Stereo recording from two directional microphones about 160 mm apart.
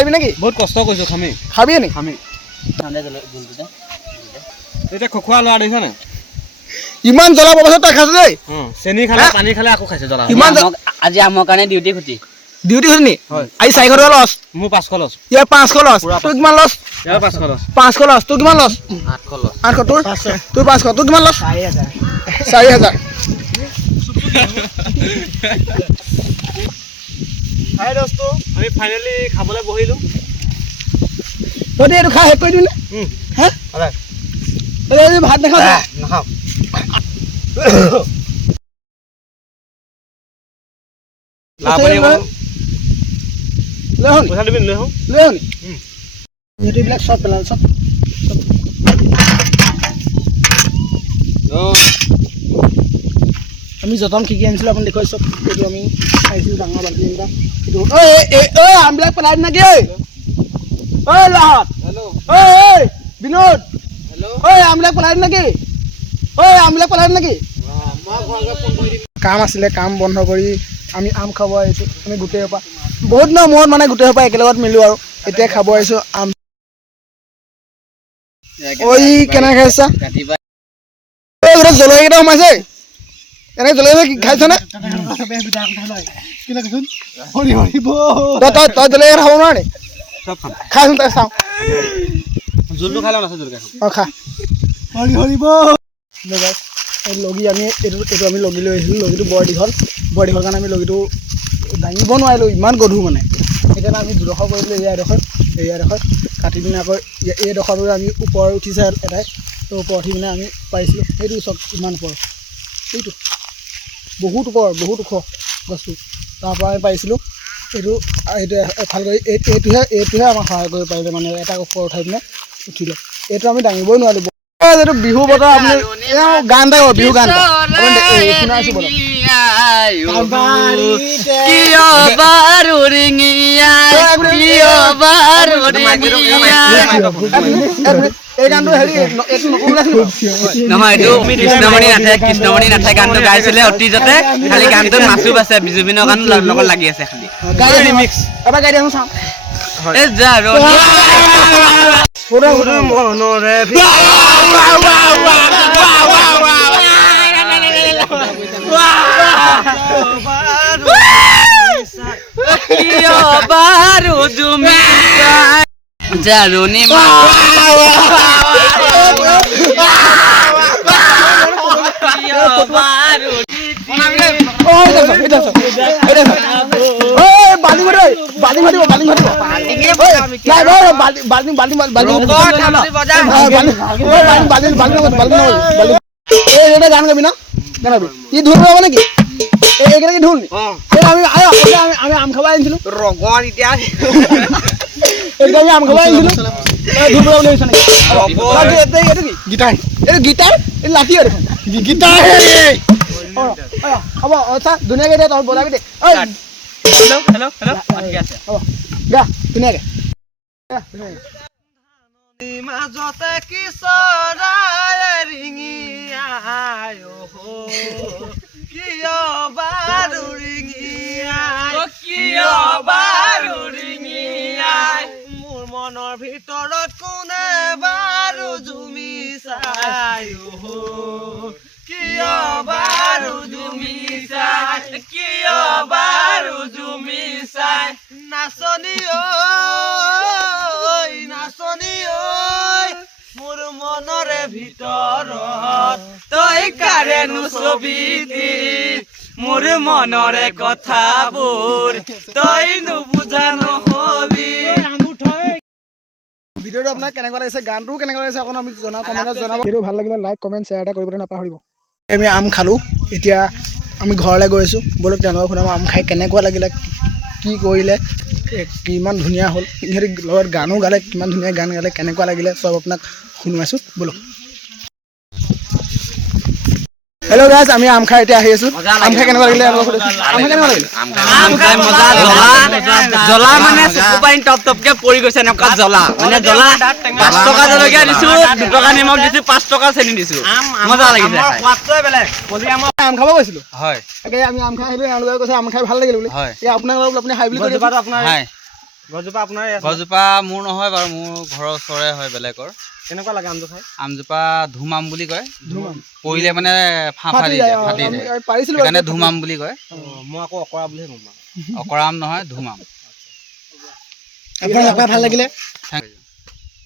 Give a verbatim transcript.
নাকি বহুত কষ্ট কৰিছো খামি খাবি নি খামি এটা খোৱা লোৱা দিছ না ইমান জ্বলা পাছত তই খাইছ দেই চেনি খালে পানী খালে আকৌ খাইছে জ্বলা ইমান আজি আমাৰ কাৰণে ডিউটি খুটি ডিউটি খুটি নি আজি চাৰিশ টকা লছ মোৰ পাঁচশ লছ ইয়াৰ পাঁচশ লছ তোৰ কিমান লছ ইয়াৰ পাঁচশ লছ পাঁচশ লছ তোৰ কিমান লছ আঠশ লছ আঠশ তোৰ তোৰ পাঁচশ তোৰ কিমান লছ চাৰি হাজাৰ চাৰি হাজাৰ হাই দোস্ত আমি ফাইনালি খাবলৈ বহিলো তই এটো খা হে কই দিনে হে আরে এই ভাত দেখা না খাও লাবনি লে হনি পইচা দিবিন লে হন লে হনি হুম ইউটি ব্ল্যাক সব পেলাল সব ও আমি যতম কি কি আনিছিল আপুনি দেখুৱাই সব এটো আমি খাইছিল ডাঙৰ বাল্টি এটা এটো ঐ এই ঐ আমবিলাক পেলাই না কি ঐ লাহত হেল্ল ঐ ঐ বিনোদ হেল্ল ঐ আমবিলাক পেলাই না কি ঐ আমবিলাক পেলাই না কি মই ঘৰকে ফোন কৰি দিম কাম আছিল কাম বন্ধ কৰি আমি আম খাব আইছো আমি গুটেই পা বহুত ন মোর মানে গুটেই পা একেলগত মিলু আৰু এতিয়া খাব আইছো আম ওই কেনা খাইছা ৰাতিবা এই ওরে জলই এটা মাছে এনে জলই কি খাইছ না কি লাগছন হৰি হৰি বো তই তই জলই খাব না নি সব খাম খাইছ তই চাও জলটো খালা না জলকা অ খা হৰি হৰি বো নগাই এই লগি আমি এটো এটো আমি লগি লৈ আহিলো লগিটো বৰ দীঘল বৰ দীঘল কাৰণে আমি লগিটো দাঙিব নোৱাৰিলো ইমান গধু মানে এখানে আমি দুডখৰ কৰিলো এয়া ডখৰ এয়া ডখৰ কাটি পিনে আকৌ এই ডখৰটো আমি ওপৰ উঠিছে এটাই তো ওপৰ উঠি পিনে আমি পাইছিলো এইটো চব ইমান ওপৰ এইটো বহুত ওপৰ বহুত ওখ গছটো তাৰ পৰা আমি পাইছিলো এইটো এইটো এফাল কৰি এইটোহে এইটোহে আমাক সহায় কৰিব পাৰিলে মানে এটা ওপৰ উঠাই পিনে উঠিলে এইটো আমি দাঙিবই নোৱাৰিলো যেটো বিহু বতৰ আপুনি গান গাব বিহু গান শুনাইছো বল কিয় বাৰু ৰিঙিয়া কিয় বাৰু ৰিঙিয়া এই গানটো হেৰি এটো নকমলাছিল নহয় এটো কৃষ্ণমণি নাথে কৃষ্ণমণি নাথে গানটো গাইছিলে অতীজতে খালি গানটো মাছুব আছে বিজুবিনৰ গান লগত লাগি আছে খালি গাই ৰিমিক্স এবা গাই দিও চাও এ জাৰনি পুরা পুরা মনরে কিয় বাৰু জুমি জাৰনি মা কিয় বাৰু গান গাবি না গানাবি ই ধরবে হবে নাকি এখানে কি ঢুল আমি আমি আম খাওয়া আনছিল রগর ইতিয়া আমি আম খাওয়া আনছিল ধরবে বলে নাকি এটা কি গিটার এটা গিটার এটা লাঠি আর গিটার হ'ব আচ্ছা ধুনীয়াকে দে তই বজাবি দে ঐ হেল্ল হেল্ল হেল্ল ঠিক আছে হ'ব গা ধুনীয়াকে মাজতে কি চৰাই ৰিঙি আয়ো কিয় বাৰু ৰিঙি আয় কিয় বাৰু ৰিঙি আয় মোৰ মনৰ ভিতৰত কোনে বাৰু জুমি চায়ো কিয় বাৰু জুমি চাই কিয় বাৰু জুমি চাই নাচনি ঐ নাচনি ঐ মোৰ মনৰে ভিতৰত তই কাৰেনো ছবিটি মোৰ মনৰে কথাবোৰ তই নুবুজা নহবি ভিডিওটো আপোনাক কেনেকুৱা লাগিছে গানটো কেনেকুৱা লাগিছে অকণ আমি জনাব কমেণ্টত জনাব ভিডিও ভাল লাগিলে লাইক কমেণ্ট শ্বেয়াৰ এটা কৰিবলৈ নাপাহৰিব আমি আম খালোঁ এতিয়া আমি ঘৰলৈ গৈ আছোঁ বলক তেওঁলোকক শুনাম আম খাই কেনেকুৱা লাগিলে কি কৰিলে কিমান ধুনীয়া হ'ল ইহঁতি লগত গানো গালে কিমান ধুনীয়া গান গালে কেনেকুৱা লাগিলে চব আপোনাক শুনোৱাইছোঁ বলক হেল্ল' গাইজ আমি আম খাই এতিয়া আহি আছোঁ আম খাই কেনেকুৱা লাগিলে আম খাই কেনেকুৱা লাগিলে আম খাই মজা জ্বলা জ্বলা মানে চকু পানী টপ টপকে পৰি গৈছে এনেকুৱা জ্বলা মানে জ্বলা পাঁচ টকা জলকীয়া দিছোঁ দুটকা নিমখ দিছোঁ পাঁচ টকা চেনি দিছোঁ মজা লাগিছে সোৱাদটোৱে বেলেগ আম খাব গৈছিলোঁ হয় তাকে আমি আম খাই আহিলোঁ এওঁলোকে কৈছে আম খাই ভাল লাগিল বুলি এতিয়া আপোনাক আপুনি হাই বুলি কৈছে আপোনাৰ গছজোপা আপোনাৰ গছজোপা মোৰ নহয় বাৰু মোৰ ঘৰৰ ওচৰৰে হয় বেলেগৰ কেনেকুৱা লাগে আমজোপা খাই আমজোপা ধুমাম বুলি কয় ধুমাম পৰিলে মানে ফাঁফাৰি যায় ফাটি যায় সেইকাৰণে ধুমাম বুলি কয় মই আকৌ অকৰা বুলি কম অকৰাম নহয় ধুমাম আপোনাৰ ভাল লাগিলে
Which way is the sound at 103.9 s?
25° right (ahead or behind).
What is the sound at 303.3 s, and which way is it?
Speech, 30° right (ahead or behind).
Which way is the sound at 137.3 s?
20° right (ahead or behind).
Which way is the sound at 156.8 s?
90° left.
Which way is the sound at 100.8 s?
20° right (ahead or behind).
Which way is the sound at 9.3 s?
70° left (ahead or behind).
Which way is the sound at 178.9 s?
30° right (ahead or behind).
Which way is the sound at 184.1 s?
45° right (ahead or behind).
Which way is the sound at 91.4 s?
15° right (ahead or behind).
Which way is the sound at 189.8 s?
25° right (ahead or behind).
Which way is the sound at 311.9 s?
25° left (ahead or behind).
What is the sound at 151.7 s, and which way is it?
Speech, 90° left.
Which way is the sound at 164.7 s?
75° left (ahead or behind).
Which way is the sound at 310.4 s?
25° right (ahead or behind).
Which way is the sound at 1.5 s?
10° left (ahead or behind).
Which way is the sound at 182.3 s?
10° left (ahead or behind).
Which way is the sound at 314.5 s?
90° left.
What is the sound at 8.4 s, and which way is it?
Speech, 50° left (ahead or behind).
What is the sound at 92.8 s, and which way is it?
Speech, 10° left (ahead or behind).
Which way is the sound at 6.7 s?
5° left (ahead or behind).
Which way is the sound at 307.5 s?
30° right (ahead or behind).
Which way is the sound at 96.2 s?
10° right (ahead or behind).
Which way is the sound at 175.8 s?
35° right (ahead or behind).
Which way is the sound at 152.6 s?
10° right (ahead or behind).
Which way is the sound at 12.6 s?
5° left (ahead or behind).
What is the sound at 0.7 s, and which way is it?
Speech, 80° left.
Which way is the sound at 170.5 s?
25° right (ahead or behind).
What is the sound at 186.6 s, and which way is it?
Speech, 30° right (ahead or behind).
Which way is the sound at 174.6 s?
35° right (ahead or behind).